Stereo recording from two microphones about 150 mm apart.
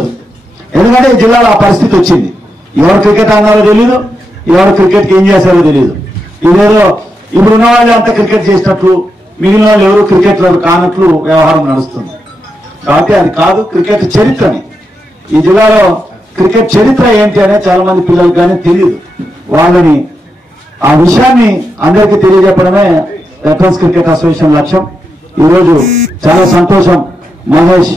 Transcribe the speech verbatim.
ఎందుకంటే జిల్లాలో ఆ పరిస్థితి వచ్చింది. ఎవరు క్రికెట్ అన్నారో తెలీదు, ఎవరు క్రికెట్కి ఏం చేశారో తెలియదు. ఇదేదో ఇప్పుడు ఉన్న వాళ్ళు అంత క్రికెట్ చేసినట్లు, మిగిలిన వాళ్ళు ఎవరు క్రికెటర్ కానట్లు వ్యవహారం నడుస్తుంది. కాబట్టి అది కాదు, క్రికెట్ చరిత్రని, ఈ జిల్లాలో క్రికెట్ చరిత్ర ఏంటి అనేది చాలా మంది పిల్లలకు కానీ తెలియదు. వాళ్ళని ఆ విషయాన్ని అందరికీ తెలియజెప్పడమే వెటరన్స్ క్రికెట్ అసోసియేషన్ లక్ష్యం. ఈరోజు చాలా సంతోషం, మహేష్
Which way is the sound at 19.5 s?
15° right (ahead or behind).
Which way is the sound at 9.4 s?
15° right (ahead or behind).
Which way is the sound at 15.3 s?
10° right (ahead or behind).